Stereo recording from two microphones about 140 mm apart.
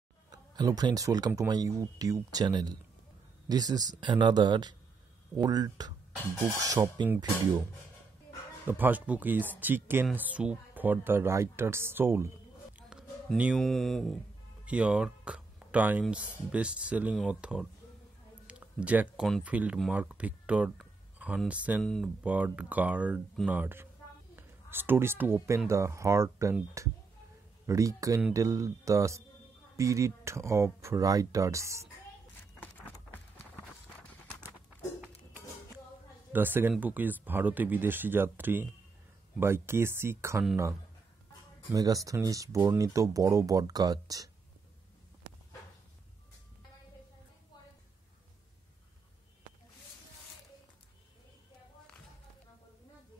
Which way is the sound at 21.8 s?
5° left (ahead or behind).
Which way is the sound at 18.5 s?
10° right (ahead or behind).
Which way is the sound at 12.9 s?
5° right (ahead or behind).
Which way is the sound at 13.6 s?
Centre (ahead or behind).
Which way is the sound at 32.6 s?
10° left (ahead or behind).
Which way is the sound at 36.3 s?
15° right (ahead or behind).